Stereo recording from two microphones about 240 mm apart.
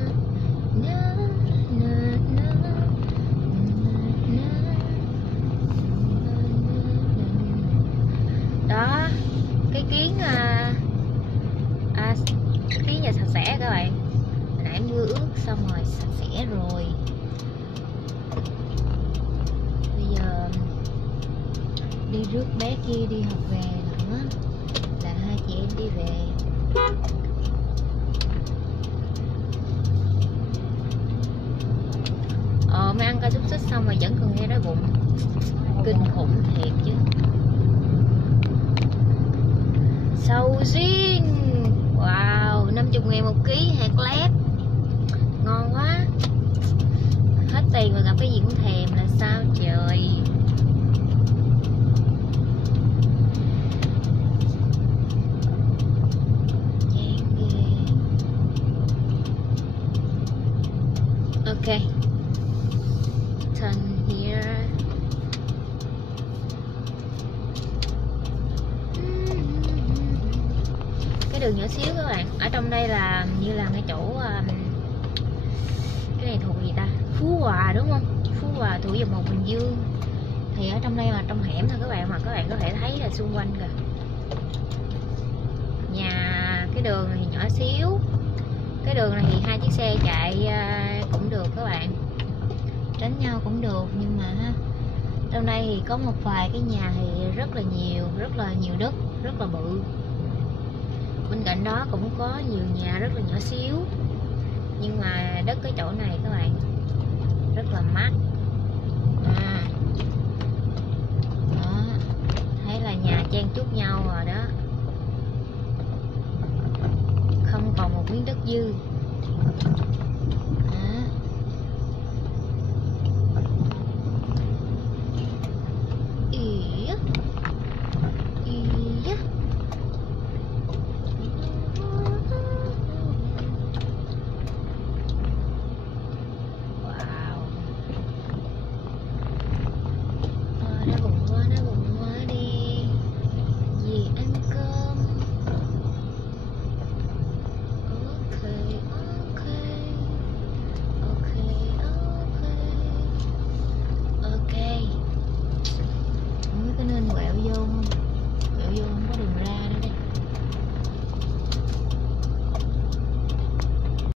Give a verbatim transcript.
Đó, cái kiến à, à, cái kiến nhà sạch sẽ các bạn. Hồi nãy mưa ướt xong rồi sạch sẽ rồi. Bây giờ đi rước bé kia đi học về nữa là hai chị em đi về. Ờ, mới ăn cá xúc xích xong rồi vẫn còn nghe đói bụng. Kinh khủng thiệt chứ. Sầu riêng, wow, năm mươi ngàn một ký hạt lép, ngon quá. Hết tiền mà gặp cái gì cũng thèm là sao trời. Chán ghê. Ok, turn here. Đường nhỏ xíu các bạn, ở trong đây là như là ngay chỗ um, cái này thuộc gì ta, Phú Hòa đúng không? Phú Hòa thuộc dòng một Bình Dương. Thì ở trong đây là trong hẻm thôi các bạn, mà các bạn có thể thấy là xung quanh kìa. Nhà cái đường này thì nhỏ xíu, cái đường này thì hai chiếc xe chạy uh, cũng được các bạn, tránh nhau cũng được. Nhưng mà ha, trong đây thì có một vài cái nhà thì rất là nhiều, rất là nhiều đất, rất là bự. Bên cạnh đó cũng có nhiều nhà rất là nhỏ xíu, nhưng mà đất cái chỗ này các bạn rất là mát. À, đó, thấy là nhà chen chúc nhau rồi đó, không còn một miếng đất dư. Đó. Ý, ý.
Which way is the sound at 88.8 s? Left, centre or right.
Centre.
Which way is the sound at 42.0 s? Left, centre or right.
Centre.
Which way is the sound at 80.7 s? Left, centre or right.
Centre.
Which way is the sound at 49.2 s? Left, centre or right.
Centre.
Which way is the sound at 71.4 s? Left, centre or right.
Centre.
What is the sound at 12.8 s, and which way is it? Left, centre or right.
Music, centre.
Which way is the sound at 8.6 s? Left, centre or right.
Centre.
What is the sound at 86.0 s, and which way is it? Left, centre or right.
Music, centre.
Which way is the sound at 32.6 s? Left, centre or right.
Centre.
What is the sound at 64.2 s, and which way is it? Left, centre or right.
Music, centre.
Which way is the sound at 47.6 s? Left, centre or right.
Centre.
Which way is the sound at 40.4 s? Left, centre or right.
Centre.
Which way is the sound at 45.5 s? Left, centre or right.
Centre.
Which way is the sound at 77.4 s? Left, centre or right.
Centre.